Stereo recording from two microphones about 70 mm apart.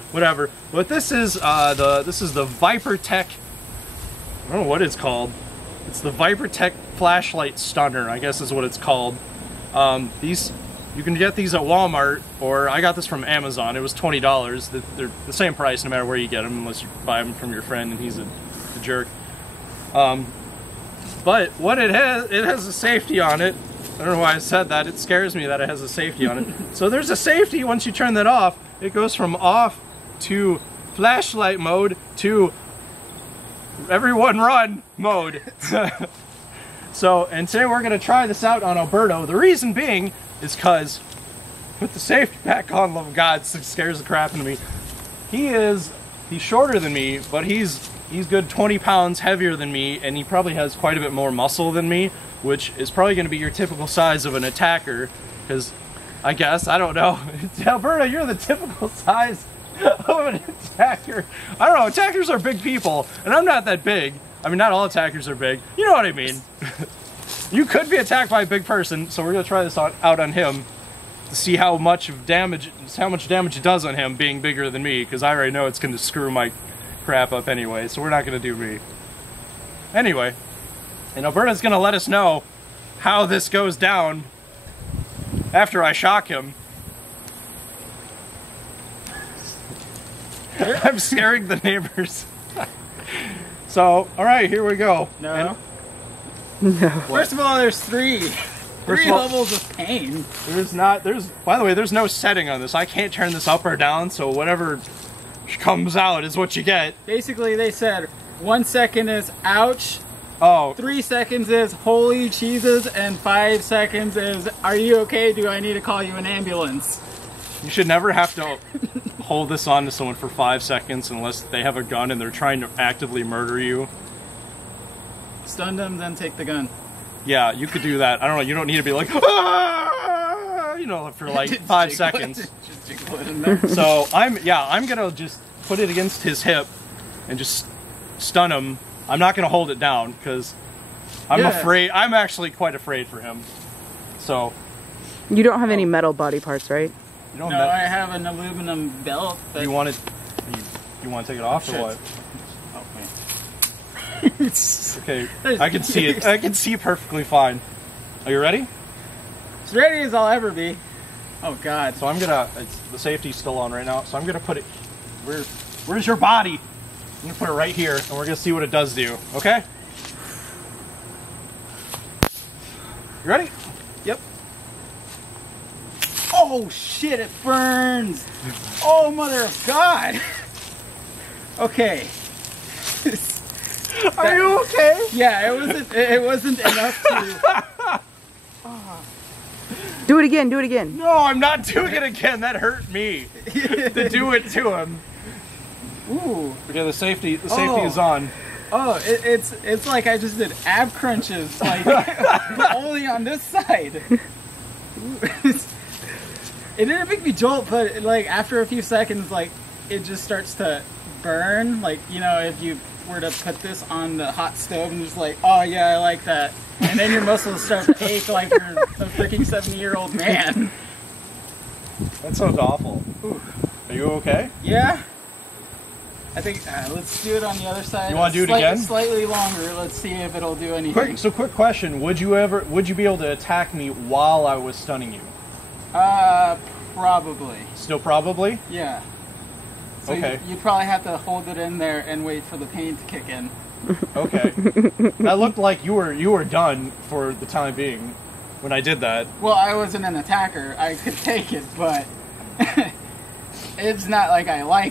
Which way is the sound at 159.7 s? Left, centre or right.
Right.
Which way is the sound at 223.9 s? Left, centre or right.
Centre.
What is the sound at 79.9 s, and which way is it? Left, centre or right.
Speech, centre.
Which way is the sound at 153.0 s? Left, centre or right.
Right.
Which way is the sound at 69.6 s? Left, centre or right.
Centre.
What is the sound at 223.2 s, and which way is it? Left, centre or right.
Speech, right.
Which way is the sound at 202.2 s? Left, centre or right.
Centre.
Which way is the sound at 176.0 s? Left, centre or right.
Centre.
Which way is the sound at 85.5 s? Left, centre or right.
Centre.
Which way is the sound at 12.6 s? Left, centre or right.
Centre.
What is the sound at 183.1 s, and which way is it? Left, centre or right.
Speech, centre.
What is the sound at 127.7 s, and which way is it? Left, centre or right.
Speech, centre.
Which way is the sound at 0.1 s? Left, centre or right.
Centre.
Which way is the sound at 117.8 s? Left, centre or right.
Centre.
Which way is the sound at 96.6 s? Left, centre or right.
Right.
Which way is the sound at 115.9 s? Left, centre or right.
Right.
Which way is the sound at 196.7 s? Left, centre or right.
Left.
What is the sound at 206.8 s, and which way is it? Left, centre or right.
Speech, centre.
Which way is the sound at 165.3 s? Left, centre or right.
Centre.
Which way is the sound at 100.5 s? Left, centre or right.
Centre.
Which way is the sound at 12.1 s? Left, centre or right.
Left.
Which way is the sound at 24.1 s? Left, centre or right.
Centre.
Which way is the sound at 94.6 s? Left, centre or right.
Centre.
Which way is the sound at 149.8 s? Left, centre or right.
Centre.